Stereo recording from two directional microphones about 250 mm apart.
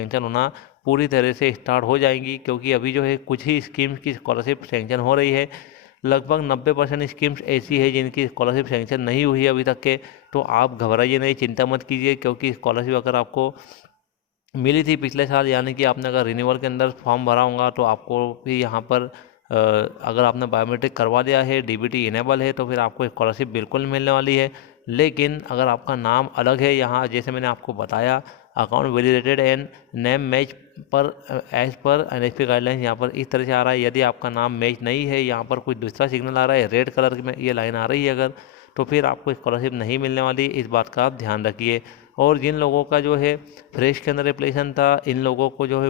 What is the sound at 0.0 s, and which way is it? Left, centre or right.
A man's voice, left.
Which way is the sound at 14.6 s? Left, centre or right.
Left.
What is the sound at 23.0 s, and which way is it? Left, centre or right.
Speech, left.